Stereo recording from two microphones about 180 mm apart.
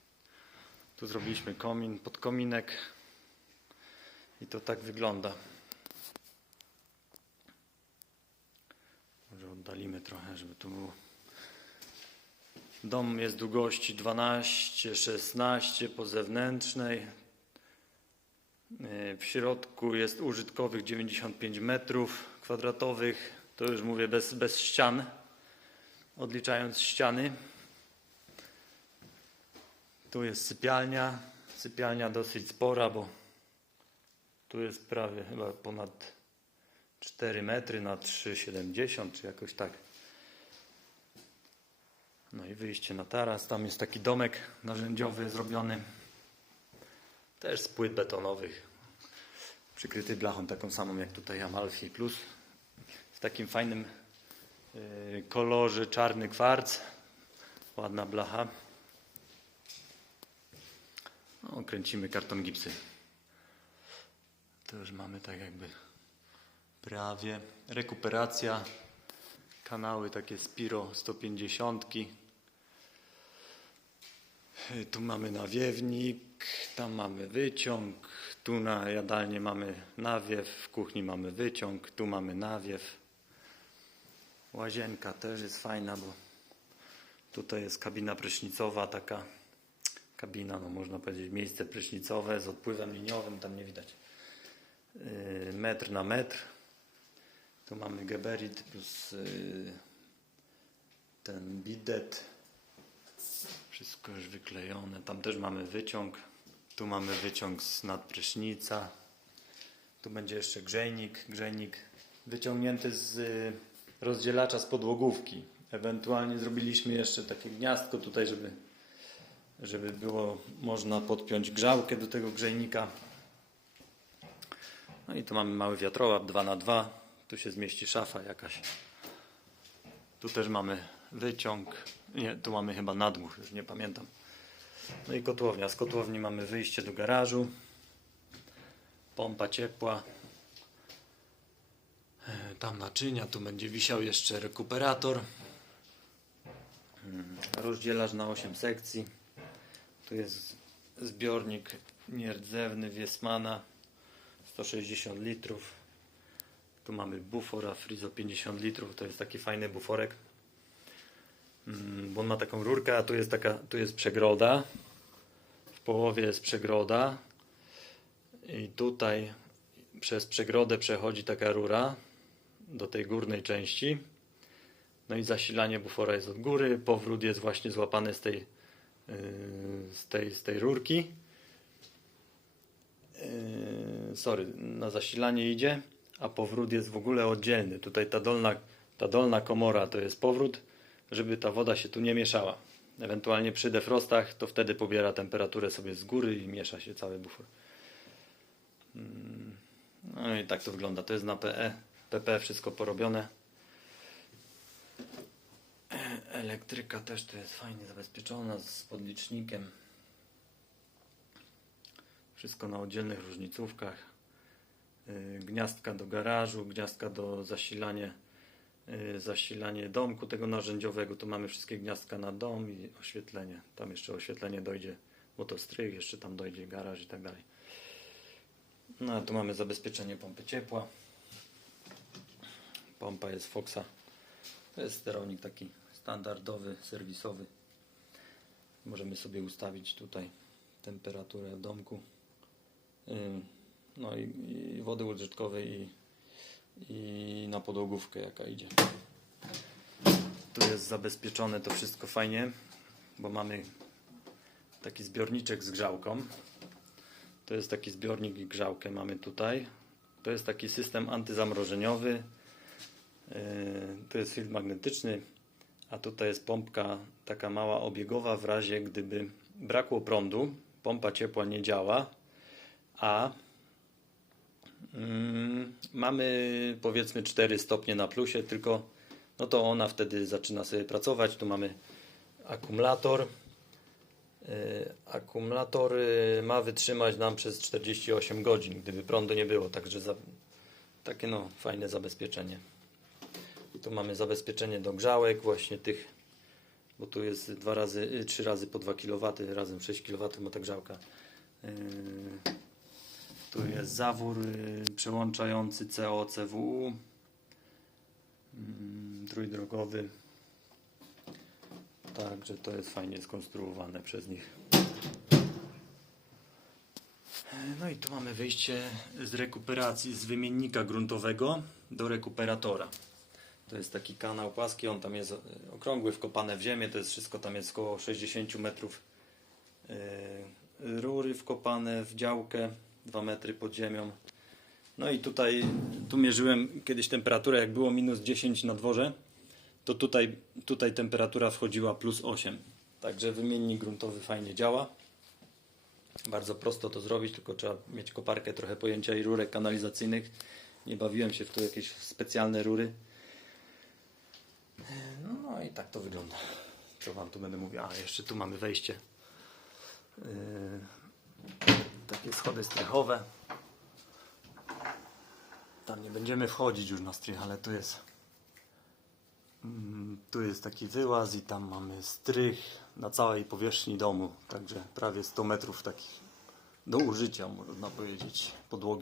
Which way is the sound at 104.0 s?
Centre (ahead or behind).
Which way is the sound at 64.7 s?
15° right (ahead or behind).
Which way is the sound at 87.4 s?
15° right (ahead or behind).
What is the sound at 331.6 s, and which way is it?
Speech, 15° right (ahead or behind).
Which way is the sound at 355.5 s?
15° right (ahead or behind).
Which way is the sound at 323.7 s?
20° right (ahead or behind).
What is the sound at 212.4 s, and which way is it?
Speech, 10° right (ahead or behind).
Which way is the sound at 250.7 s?
15° right (ahead or behind).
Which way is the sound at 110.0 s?
15° right (ahead or behind).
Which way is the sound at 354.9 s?
20° right (ahead or behind).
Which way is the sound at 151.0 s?
5° right (ahead or behind).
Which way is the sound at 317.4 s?
10° right (ahead or behind).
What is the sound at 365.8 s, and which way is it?
Speech, 30° left (ahead or behind).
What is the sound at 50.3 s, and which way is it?
Speech, 25° right (ahead or behind).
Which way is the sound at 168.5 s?
Centre (ahead or behind).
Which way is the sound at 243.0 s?
25° right (ahead or behind).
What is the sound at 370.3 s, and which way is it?
Speech, 15° left (ahead or behind).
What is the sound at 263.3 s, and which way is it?
Speech, 10° right (ahead or behind).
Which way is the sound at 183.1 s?
5° right (ahead or behind).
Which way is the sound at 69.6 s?
5° right (ahead or behind).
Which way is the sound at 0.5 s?
10° right (ahead or behind).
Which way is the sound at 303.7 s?
15° right (ahead or behind).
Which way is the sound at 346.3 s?
20° right (ahead or behind).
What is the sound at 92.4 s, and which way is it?
Speech, 25° right (ahead or behind).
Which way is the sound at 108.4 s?
15° right (ahead or behind).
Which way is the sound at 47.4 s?
10° right (ahead or behind).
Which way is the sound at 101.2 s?
20° right (ahead or behind).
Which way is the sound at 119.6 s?
25° right (ahead or behind).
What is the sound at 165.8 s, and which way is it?
Speech, 5° right (ahead or behind).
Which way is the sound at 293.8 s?
20° right (ahead or behind).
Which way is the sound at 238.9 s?
25° right (ahead or behind).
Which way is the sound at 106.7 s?
5° left (ahead or behind).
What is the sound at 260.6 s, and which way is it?
Speech, 10° right (ahead or behind).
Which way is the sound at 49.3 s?
15° right (ahead or behind).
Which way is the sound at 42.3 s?
5° right (ahead or behind).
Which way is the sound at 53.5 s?
Centre (ahead or behind).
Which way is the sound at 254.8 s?
15° right (ahead or behind).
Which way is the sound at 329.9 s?
20° right (ahead or behind).